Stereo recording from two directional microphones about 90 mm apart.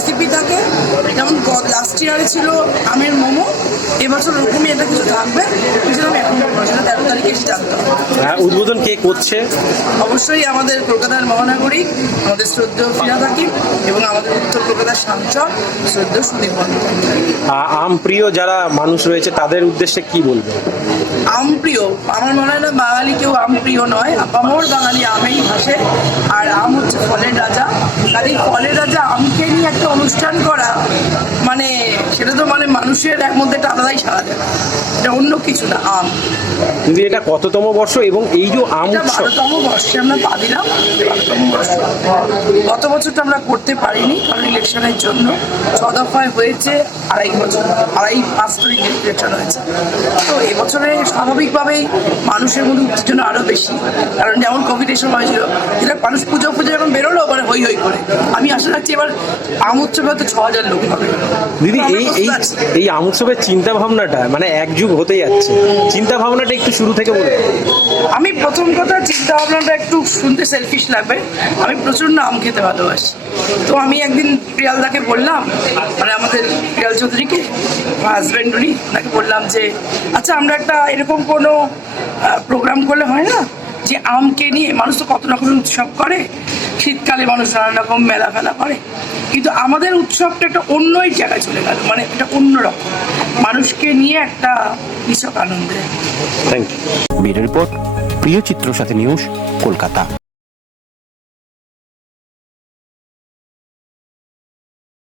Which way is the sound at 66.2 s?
25° left (ahead or behind).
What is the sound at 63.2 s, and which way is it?
A man's voice, 30° left (ahead or behind).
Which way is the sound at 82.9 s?
15° left (ahead or behind).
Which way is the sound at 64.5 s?
30° left (ahead or behind).